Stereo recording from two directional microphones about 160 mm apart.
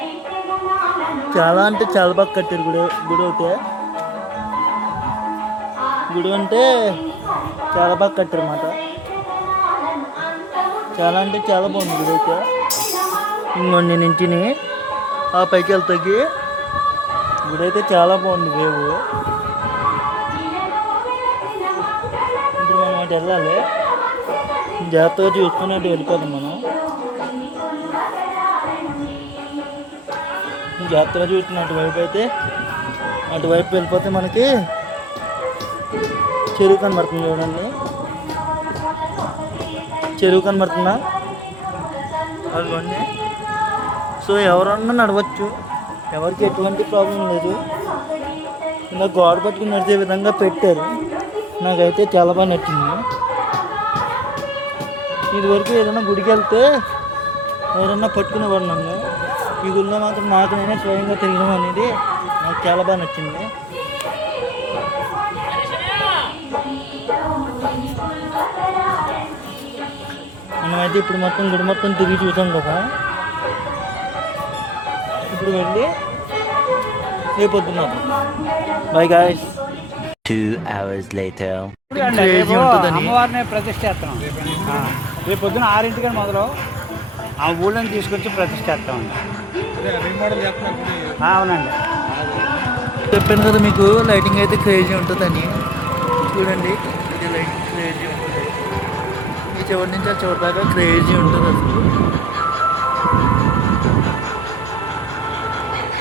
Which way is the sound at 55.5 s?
45° right (ahead or behind).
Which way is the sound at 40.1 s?
25° right (ahead or behind).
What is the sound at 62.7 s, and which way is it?
Speech, 45° right (ahead or behind).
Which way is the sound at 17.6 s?
15° right (ahead or behind).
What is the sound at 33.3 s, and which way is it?
Speech, 35° right (ahead or behind).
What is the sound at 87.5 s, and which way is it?
Speech, 5° right (ahead or behind).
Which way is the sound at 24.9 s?
30° right (ahead or behind).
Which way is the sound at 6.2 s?
30° right (ahead or behind).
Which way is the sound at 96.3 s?
20° left (ahead or behind).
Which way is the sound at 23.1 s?
40° right (ahead or behind).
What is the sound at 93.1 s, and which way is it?
Speech, 5° left (ahead or behind).